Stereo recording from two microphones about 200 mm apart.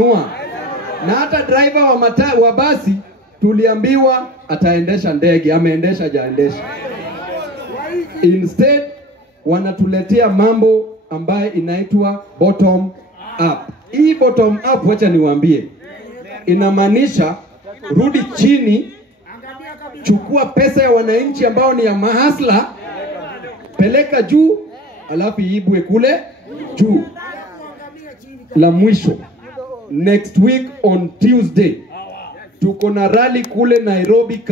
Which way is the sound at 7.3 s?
55° right (ahead or behind).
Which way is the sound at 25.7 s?
50° right (ahead or behind).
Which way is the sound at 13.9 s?
50° right (ahead or behind).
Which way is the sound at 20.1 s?
50° right (ahead or behind).